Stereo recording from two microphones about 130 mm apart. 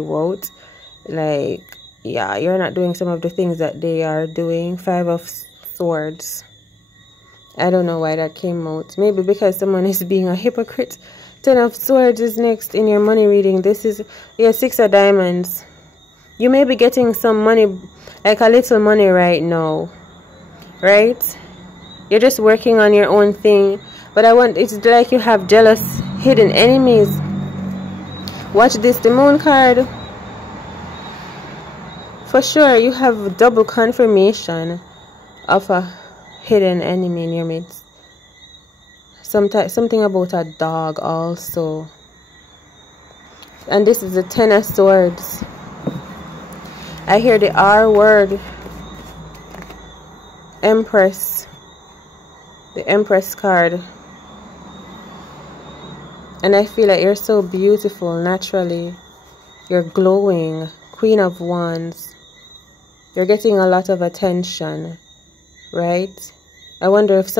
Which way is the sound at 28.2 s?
25° left (ahead or behind).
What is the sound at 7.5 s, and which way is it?
Speech, 25° left (ahead or behind).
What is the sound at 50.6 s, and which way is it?
Speech, 25° left (ahead or behind).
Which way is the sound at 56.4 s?
30° left (ahead or behind).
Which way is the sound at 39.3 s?
25° left (ahead or behind).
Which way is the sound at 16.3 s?
20° left (ahead or behind).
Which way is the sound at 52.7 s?
25° left (ahead or behind).